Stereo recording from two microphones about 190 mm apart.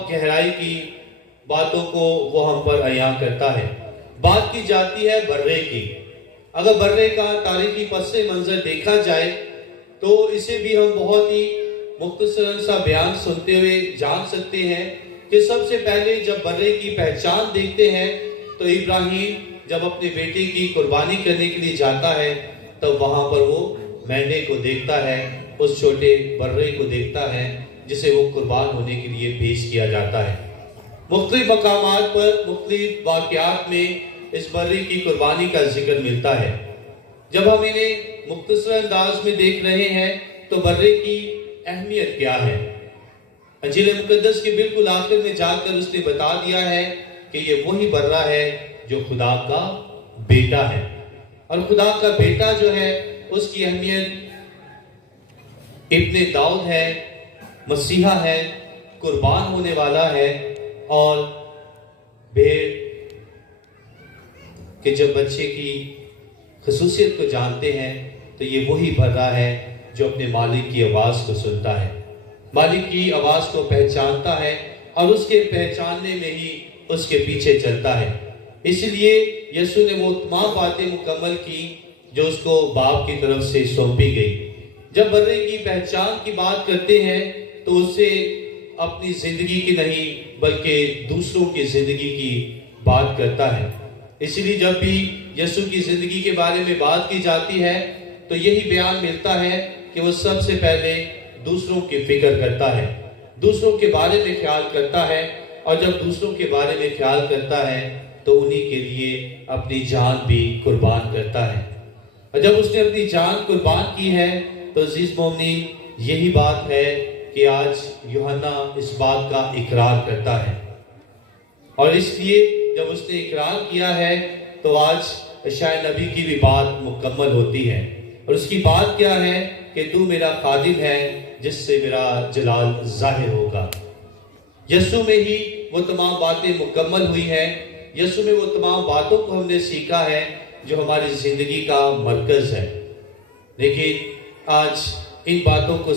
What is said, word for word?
गहराई की बातों को वो हम पर अयां करता है। बात की जाती है बर्रे की। अगर बर्रे का तारीखी पस मंजर देखा जाए तो इसे भी हम बहुत ही मुख्तसर सा बयान सुनते हुए जान सकते हैं कि सबसे पहले जब बर्रे की पहचान देखते हैं तो इब्राहिम जब अपने बेटे की कुर्बानी करने के लिए जाता है तब वहां पर वो मेंढे को देखता है, उस छोटे बर्रे को देखता है जिसे वो कुर्बान होने के लिए पेश किया जाता है। मुख्तलिफ मकामात पर मुख्तलिफ वाक़यात में इस बर्रे की कुर्बानी का जिक्र मिलता है। जब हम इन्हें मुख्तसर अंदाज में देख रहे हैं तो बर्रे की अहमियत क्या है, अंजील मुक़द्दस के बिल्कुल आखिर में जाकर उसने बता दिया है कि ये वही बर्रा है जो खुदा का बेटा है। और खुदा का बेटा जो है उसकी अहमियत इब्ने दाऊद है, मसीहा है, कुर्बान होने वाला है। और भेड़ के जब बच्चे की खसूसियत को जानते हैं तो ये वही बर्रा है जो अपने मालिक की आवाज़ को सुनता है, मालिक की आवाज़ को पहचानता है और उसके पहचानने में ही उसके पीछे चलता है। इसलिए यीशु ने वो तमाम बातें मुकम्मल की जो उसको बाप की तरफ से सौंपी गई। जब बर्रे की पहचान की बात करते हैं तो उससे अपनी जिंदगी की नहीं बल्कि दूसरों की जिंदगी की बात करता है। इसलिए जब भी यीशु की जिंदगी के बारे में बात की जाती है तो यही बयान मिलता है कि वो सबसे पहले दूसरों की फिक्र करता है, दूसरों के बारे में ख्याल करता है। और जब दूसरों के बारे में ख्याल करता है तो उन्हीं के लिए अपनी जान भी कुर्बान करता है। और जब उसने अपनी जान कुर्बान की है तो अजीज मोमिनीन, यही बात है कि आज यूहन्ना इस बात का इकरार करता है। और इसलिए जब उसने इकरार किया है तो आज यशायाह नबी की भी बात मुकम्मल होती है। और उसकी बात क्या है कि तू मेरा खादिम है जिससे मेरा जलाल जाहिर होगा। यीशु में ही वो तमाम बातें मुकम्मल हुई हैं। यीशु में वो तमाम बातों को हमने सीखा है जो हमारी जिंदगी का मरकज है। लेकिन आज इन बातों को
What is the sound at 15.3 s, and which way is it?
A man's voice, 45° left (ahead or behind).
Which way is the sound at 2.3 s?
45° left (ahead or behind).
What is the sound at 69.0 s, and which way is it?
A man's voice, 45° left (ahead or behind).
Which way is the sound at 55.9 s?
45° left (ahead or behind).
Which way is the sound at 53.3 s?
45° left (ahead or behind).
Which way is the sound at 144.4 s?
45° left (ahead or behind).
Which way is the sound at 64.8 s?
45° left (ahead or behind).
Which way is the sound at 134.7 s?
45° left (ahead or behind).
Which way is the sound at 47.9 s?
45° left (ahead or behind).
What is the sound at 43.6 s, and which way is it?
A man's voice, 45° left (ahead or behind).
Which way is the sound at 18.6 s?
45° left (ahead or behind).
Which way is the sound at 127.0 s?
45° left (ahead or behind).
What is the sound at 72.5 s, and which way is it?
A man's voice, 45° left (ahead or behind).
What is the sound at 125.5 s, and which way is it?
A man's voice, 45° left (ahead or behind).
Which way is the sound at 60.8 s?
45° left (ahead or behind).